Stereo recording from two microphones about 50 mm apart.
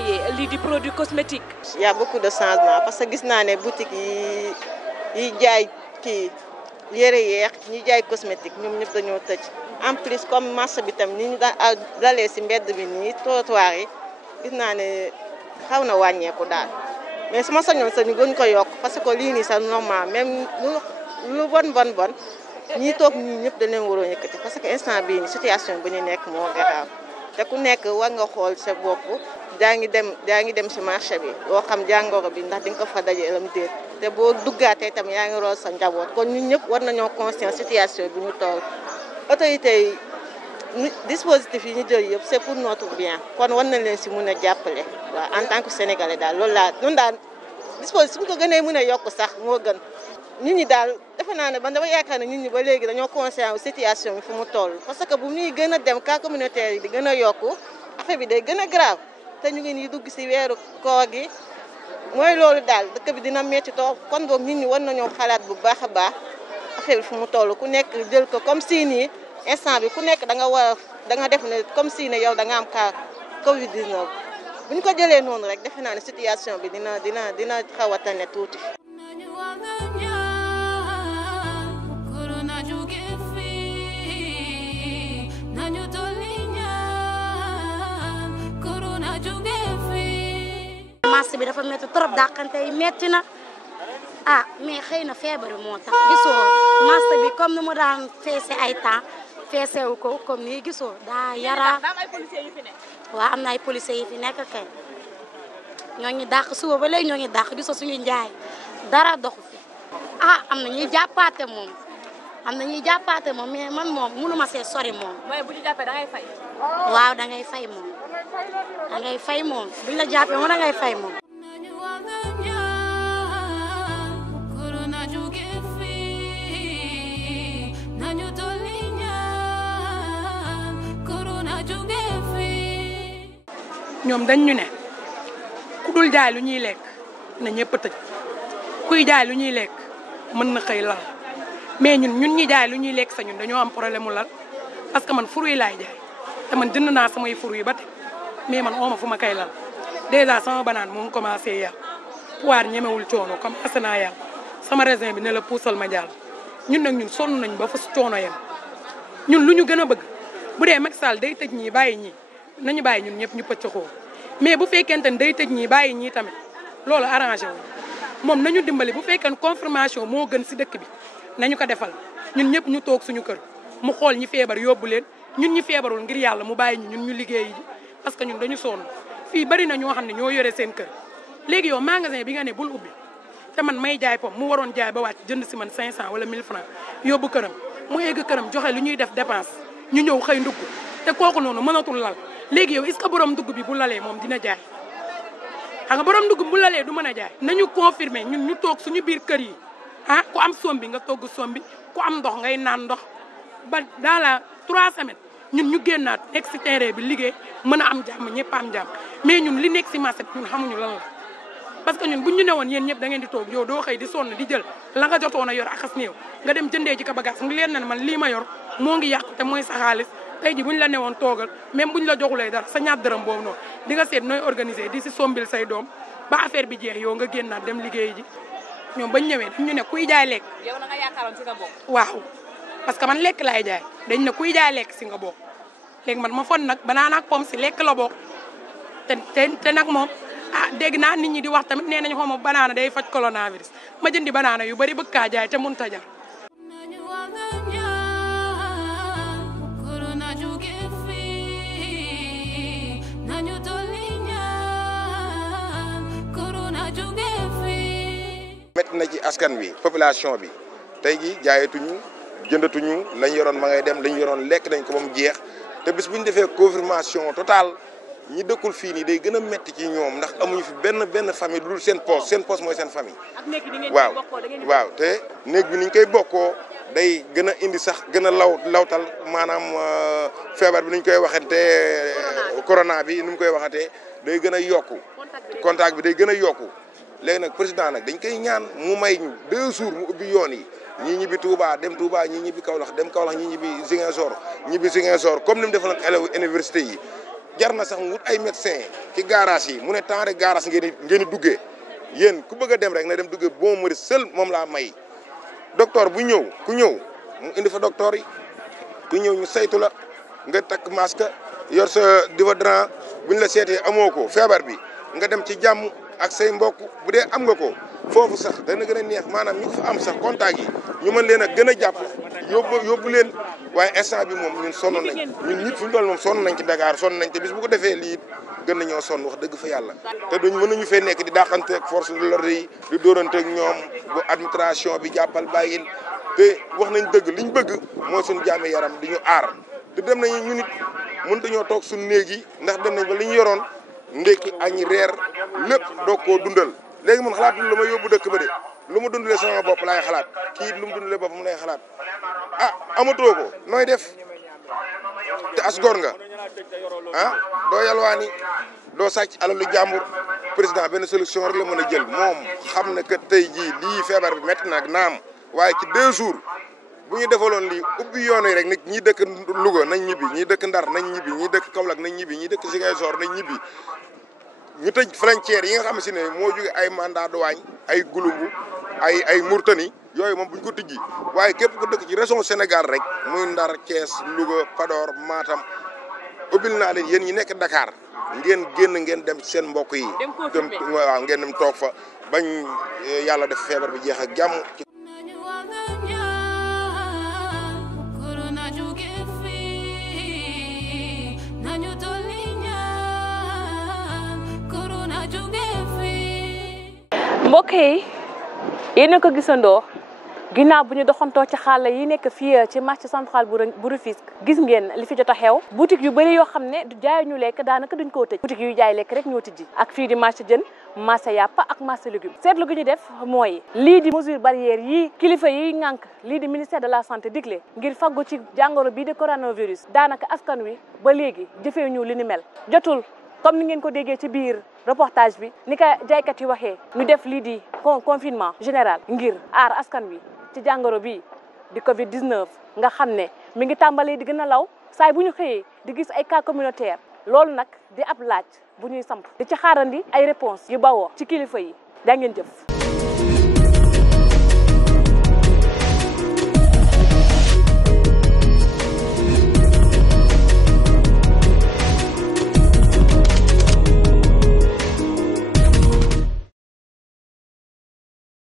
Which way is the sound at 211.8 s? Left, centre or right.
Left.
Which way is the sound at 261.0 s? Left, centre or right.
Centre.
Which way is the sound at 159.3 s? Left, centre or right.
Left.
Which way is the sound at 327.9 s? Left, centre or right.
Centre.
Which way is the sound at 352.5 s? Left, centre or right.
Centre.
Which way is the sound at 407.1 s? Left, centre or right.
Centre.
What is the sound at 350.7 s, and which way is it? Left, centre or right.
A man's voice, right.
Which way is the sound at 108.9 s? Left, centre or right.
Centre.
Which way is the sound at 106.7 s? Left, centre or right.
Centre.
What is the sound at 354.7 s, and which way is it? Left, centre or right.
Radio, right.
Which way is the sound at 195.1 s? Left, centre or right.
Centre.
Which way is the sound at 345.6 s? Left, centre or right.
Centre.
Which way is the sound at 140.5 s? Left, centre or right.
Left.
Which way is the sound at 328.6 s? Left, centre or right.
Centre.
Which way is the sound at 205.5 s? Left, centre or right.
Centre.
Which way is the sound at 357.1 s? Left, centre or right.
Centre.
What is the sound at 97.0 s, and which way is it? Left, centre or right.
A woman's voice, left.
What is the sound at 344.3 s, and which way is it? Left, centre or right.
A man's voice, right.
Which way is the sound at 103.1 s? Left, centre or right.
Centre.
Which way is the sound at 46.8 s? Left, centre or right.
Centre.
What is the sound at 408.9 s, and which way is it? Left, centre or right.
A woman's voice, centre.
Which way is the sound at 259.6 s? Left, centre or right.
Centre.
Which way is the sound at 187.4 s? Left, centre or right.
Centre.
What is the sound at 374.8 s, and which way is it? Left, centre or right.
A man's voice, centre.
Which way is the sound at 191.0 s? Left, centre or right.
Left.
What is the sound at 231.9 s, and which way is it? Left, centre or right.
Speech, centre.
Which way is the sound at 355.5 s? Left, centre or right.
Centre.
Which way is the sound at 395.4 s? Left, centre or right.
Centre.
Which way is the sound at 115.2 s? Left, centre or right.
Right.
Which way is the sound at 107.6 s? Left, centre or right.
Centre.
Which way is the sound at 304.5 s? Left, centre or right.
Centre.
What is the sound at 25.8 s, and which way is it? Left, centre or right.
Speech, centre.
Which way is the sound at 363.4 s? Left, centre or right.
Centre.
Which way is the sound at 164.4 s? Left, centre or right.
Centre.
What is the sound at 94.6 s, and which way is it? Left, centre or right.
A woman's voice, centre.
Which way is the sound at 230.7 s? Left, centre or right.
Right.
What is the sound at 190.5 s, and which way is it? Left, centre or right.
Speech, centre.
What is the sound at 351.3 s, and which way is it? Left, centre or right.
A man's voice, centre.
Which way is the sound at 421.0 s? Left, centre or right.
Right.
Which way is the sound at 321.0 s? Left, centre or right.
Centre.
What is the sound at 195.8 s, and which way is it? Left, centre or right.
Speech, left.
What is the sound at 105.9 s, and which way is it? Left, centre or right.
Speech, centre.